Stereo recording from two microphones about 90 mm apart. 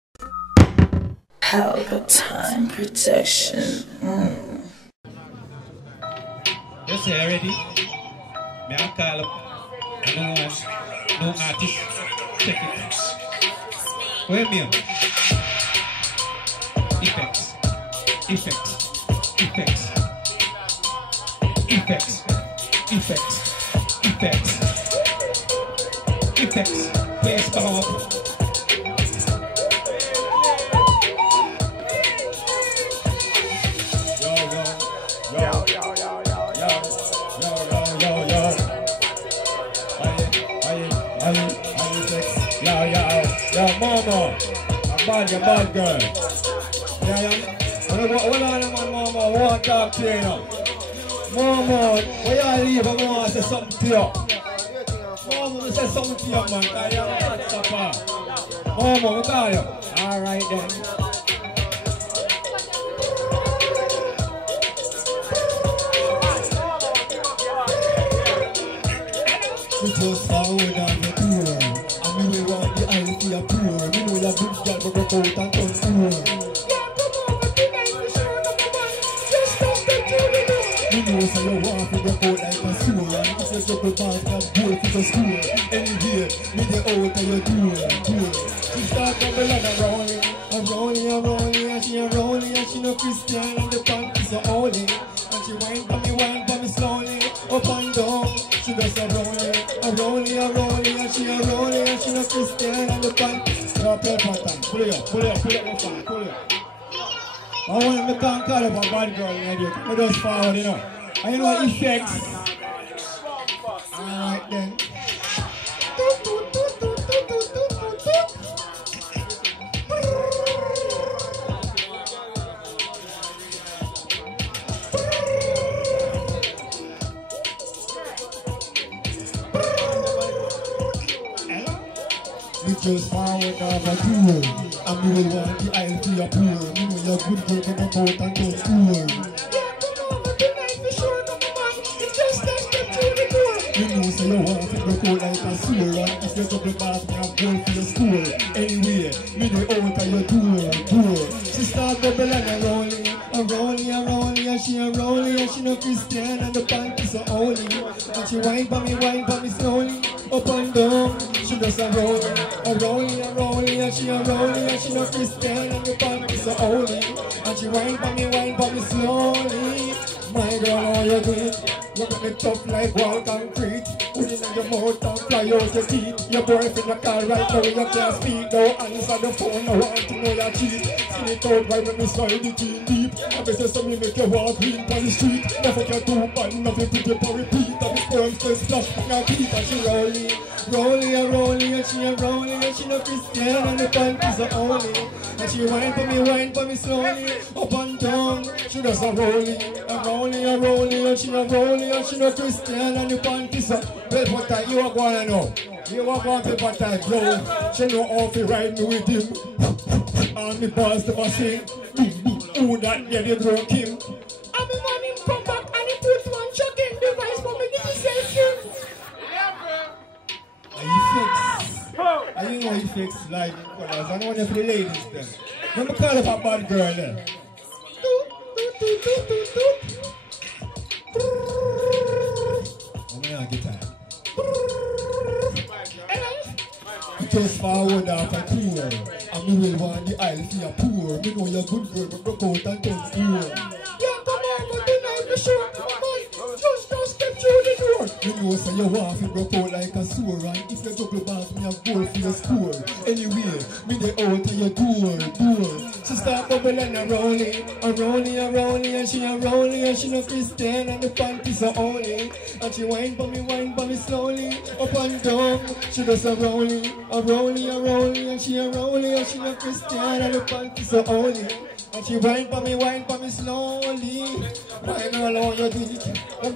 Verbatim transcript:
Palpatine protection. Mm. Yes, sir, ready? May I call up no, no artist? Check it. Wait a minute. Effects. Effects. Effects. Effects. Effects. Effects. Effects. Bass come up. Mama, a bad, a bad girl. Yeah, yeah. Hold on, man, Mama. I want to talk to you now. Mama, why you leave? I want to say something to you. Mama, I say something to you, man. Because you're a hot stopper. Mama, I call you. All right, then. We just forward on the tour. And we want the island to your poor. We know you're big girl, but go out and turn poor. We know so you want to go out like a sewer. And if you jump a band and go to the school. Anyway, me the out and you tour. She start bubbling and rolling. And rolling and rolling and she a rolling. And she no Christian and the panties are holy. And she whine for me, whine for me slowly. Up and down, she does a rolling. A rolling, a rolling, and she a rolling, and she no Christian and the panties. You're a play pattern. Pull it up, pull it up, pull it up, pull it up, pull it up. I want to can't call up a bad girl in here. I just forward, you know. And you know what effects? Alright then. We just forward of a tour. And we will want the aisle to your poor. We know you're good girl, but go out and go tour. You know so you want to go out like a sewer. And if you double bath, me have girl for your school. Anyway, me the out of your tour, tour. She start bubbling and rolling, and rolling and rolling, and she a rolling, and she no Christian, and the panties are holy. And she whine for me, whine for me slowly, up and down. She does a rolling, a rolling, a rolling, and she a rolling, and she no Christian, and the panties are holy. And she whine for me, whine for me slowly. My girl, how you do it? You got me tough like wall concrete. Put it in your mouth and fly out your teeth. Your boyfriend a call right now, you can't speak. No answer the phone, no want to know your cheat. Skin it out right when me slide it in deep. I bet you some me make you walk clean on the street. Never get too bad, nothing to do for repeat. And the sperm still splash on her teeth. And she rolling, rolling and rolling, and she a rolling, and she no Christian, and the panties are holy. And she whine for me, whine for me slowly, up and down. She does a rolling, a rolling, a rolling, and she a rolling, and she no Christian, and the panties are. Well, what time you are going to know? You are going to paper time, yo. She know how to ride me with him. And the boys never sing. Who that get the drunk him? And the man him come back and he put one shocking device for me to say him. Are you fixed? Are you know you fixed live in colors? I don't want to play ladies then. Let me call up a bad girl then. I'm going to get time. Just forward off a tour. And we will want the aisle for your poor. We know you're good girl, but go out and turn poor. Yeah, come on, but tonight we sure. Just don't step through the door. You know so you want to go out like a sewer. And if you double bath, me have gold for your score. Anyway, me the out of your tour, tour. She start bubbling and rolling, and rolling and rolling, and she a rolling, and she no Christian, and the panties are holy. And she whine for me, whine for me slowly, up and down. She does a rolling, a rolling, a rolling, and she a rolling, and she no Christian, and the panties are holy. And she whine for me, whine for me slowly. My girl, how you do it?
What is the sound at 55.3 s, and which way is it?
Music, 20° left (ahead or behind).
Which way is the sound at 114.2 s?
20° left (ahead or behind).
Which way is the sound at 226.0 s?
20° left (ahead or behind).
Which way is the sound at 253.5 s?
20° left (ahead or behind).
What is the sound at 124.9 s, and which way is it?
Music, 15° left (ahead or behind).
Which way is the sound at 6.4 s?
20° left (ahead or behind).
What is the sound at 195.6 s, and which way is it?
Music, 20° left (ahead or behind).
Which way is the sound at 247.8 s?
20° left (ahead or behind).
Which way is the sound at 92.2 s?
20° left (ahead or behind).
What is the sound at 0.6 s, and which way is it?
Speech, centre (ahead or behind).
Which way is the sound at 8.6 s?
20° left (ahead or behind).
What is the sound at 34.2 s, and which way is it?
Music, 20° left (ahead or behind).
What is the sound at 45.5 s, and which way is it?
Speech, 20° left (ahead or behind).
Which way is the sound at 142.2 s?
15° left (ahead or behind).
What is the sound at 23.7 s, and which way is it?
Music, 20° left (ahead or behind).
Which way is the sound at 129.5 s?
20° left (ahead or behind).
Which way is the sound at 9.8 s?
20° left (ahead or behind).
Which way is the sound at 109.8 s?
20° left (ahead or behind).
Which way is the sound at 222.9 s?
20° left (ahead or behind).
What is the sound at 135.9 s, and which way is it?
Speech, 15° left (ahead or behind).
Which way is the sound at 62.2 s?
20° left (ahead or behind).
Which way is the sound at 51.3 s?
20° left (ahead or behind).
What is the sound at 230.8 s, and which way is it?
Music, 15° left (ahead or behind).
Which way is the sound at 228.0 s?
20° left (ahead or behind).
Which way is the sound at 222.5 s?
20° left (ahead or behind).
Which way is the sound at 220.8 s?
15° left (ahead or behind).